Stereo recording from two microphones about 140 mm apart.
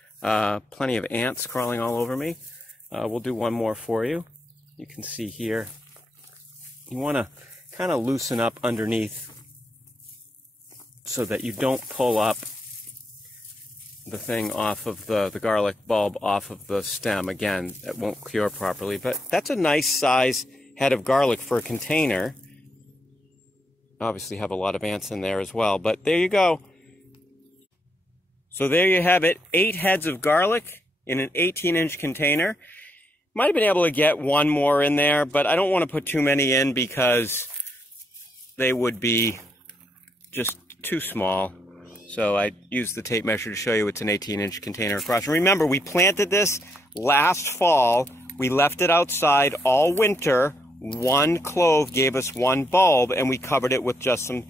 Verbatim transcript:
Uh, plenty of ants crawling all over me. Uh, we'll do one more for you. You can see here, you want to kind of loosen up underneath so that you don't pull up the thing off of the, the garlic bulb off of the stem. Again, it won't cure properly, but that's a nice size head of garlic for a container. Obviously have a lot of ants in there as well, but there you go. So there you have it, eight heads of garlic in an eighteen inch container. Might have been able to get one more in there, but I don't want to put too many in because they would be just too small. So I used the tape measure to show you it's an eighteen inch container across. And remember, we planted this last fall. We left it outside all winter. One clove gave us one bulb, and we covered it with just some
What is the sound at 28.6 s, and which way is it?
Speech, 15° left (ahead or behind).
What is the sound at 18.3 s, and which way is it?
Speech, centre (ahead or behind).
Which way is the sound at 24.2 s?
5° left (ahead or behind).